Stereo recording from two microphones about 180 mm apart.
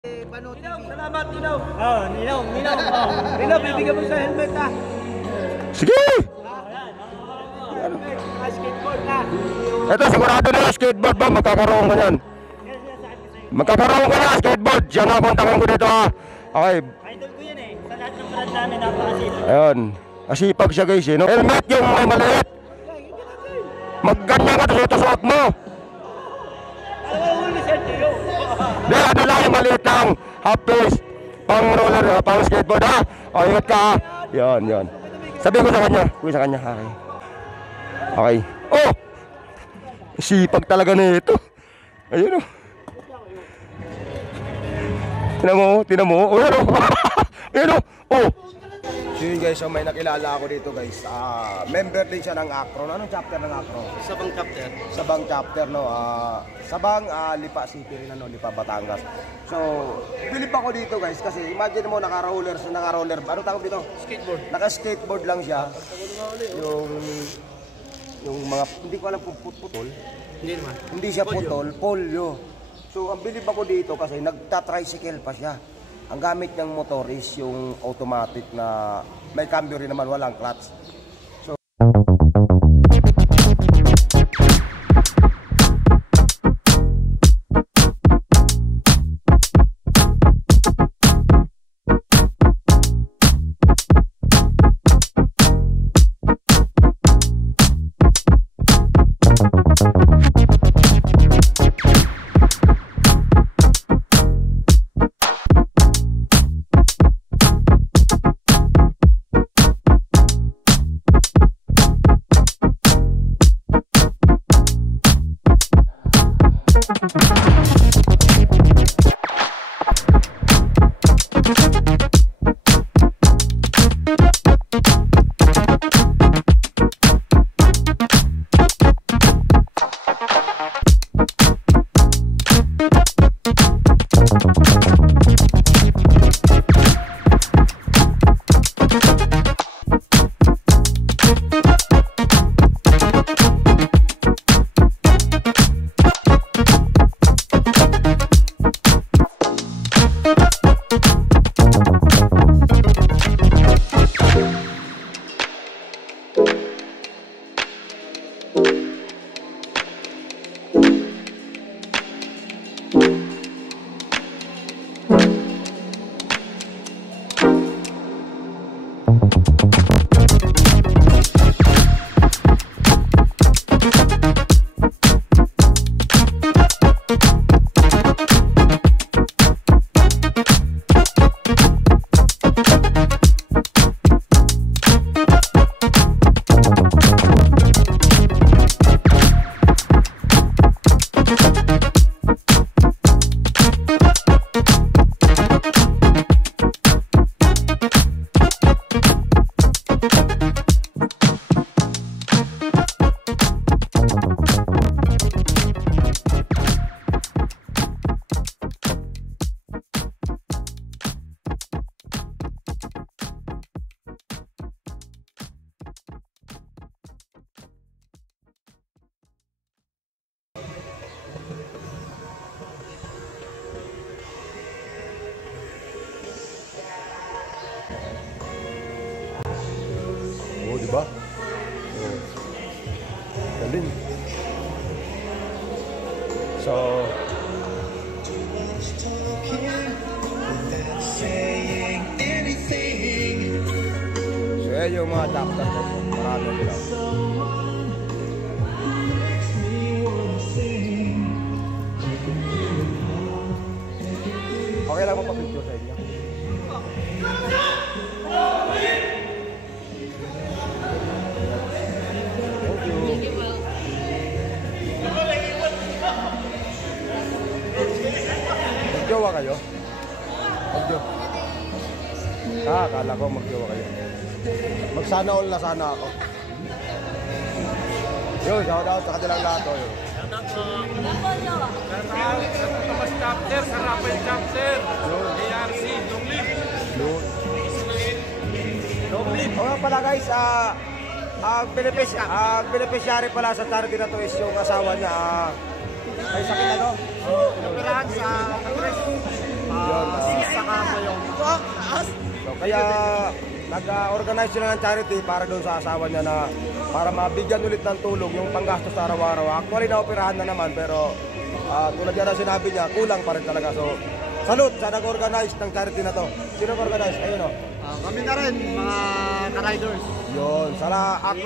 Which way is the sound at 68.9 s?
15° left (ahead or behind).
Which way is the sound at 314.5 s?
15° left (ahead or behind).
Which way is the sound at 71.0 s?
15° left (ahead or behind).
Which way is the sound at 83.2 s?
20° right (ahead or behind).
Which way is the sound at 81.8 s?
Centre (ahead or behind).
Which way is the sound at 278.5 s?
15° left (ahead or behind).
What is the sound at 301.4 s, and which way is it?
Music, 20° right (ahead or behind).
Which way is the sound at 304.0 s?
10° left (ahead or behind).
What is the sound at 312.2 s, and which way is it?
Speech, 10° left (ahead or behind).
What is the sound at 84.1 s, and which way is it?
Music, 5° right (ahead or behind).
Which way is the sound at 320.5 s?
15° left (ahead or behind).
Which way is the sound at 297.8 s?
Centre (ahead or behind).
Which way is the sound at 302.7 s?
15° left (ahead or behind).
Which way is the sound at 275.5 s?
20° left (ahead or behind).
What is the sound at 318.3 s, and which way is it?
A man's voice, 15° right (ahead or behind).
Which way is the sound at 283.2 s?
5° right (ahead or behind).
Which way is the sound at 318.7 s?
5° right (ahead or behind).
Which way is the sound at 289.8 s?
15° left (ahead or behind).